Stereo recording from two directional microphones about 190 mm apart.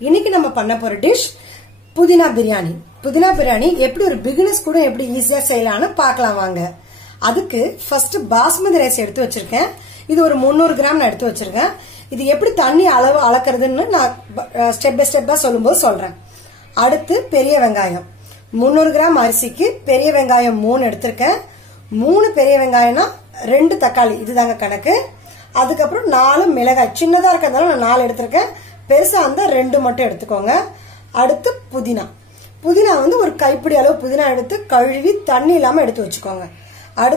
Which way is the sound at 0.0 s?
35° left (ahead or behind).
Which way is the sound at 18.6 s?
35° left (ahead or behind).